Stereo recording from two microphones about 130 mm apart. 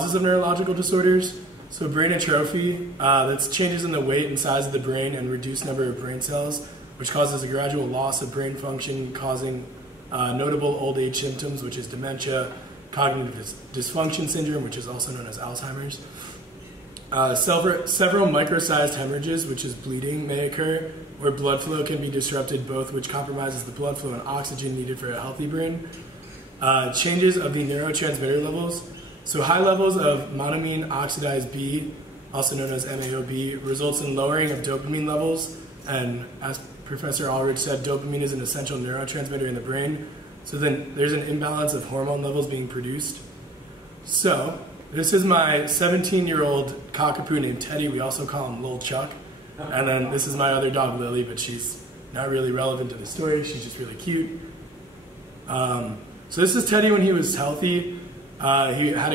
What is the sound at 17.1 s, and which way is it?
A man's voice, 35° right (ahead or behind).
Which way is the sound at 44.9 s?
35° right (ahead or behind).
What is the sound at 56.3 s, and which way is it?
Speech, 35° right (ahead or behind).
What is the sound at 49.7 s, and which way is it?
Speech, 35° right (ahead or behind).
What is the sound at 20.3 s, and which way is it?
A man's voice, 35° right (ahead or behind).